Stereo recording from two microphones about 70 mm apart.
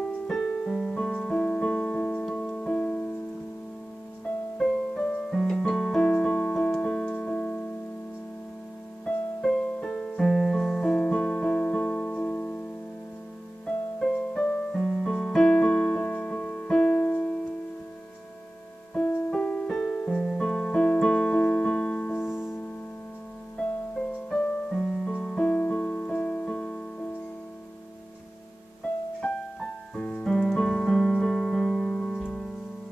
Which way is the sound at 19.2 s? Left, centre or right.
Centre.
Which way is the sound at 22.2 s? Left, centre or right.
Left.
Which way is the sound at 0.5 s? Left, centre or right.
Centre.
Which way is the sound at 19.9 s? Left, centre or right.
Centre.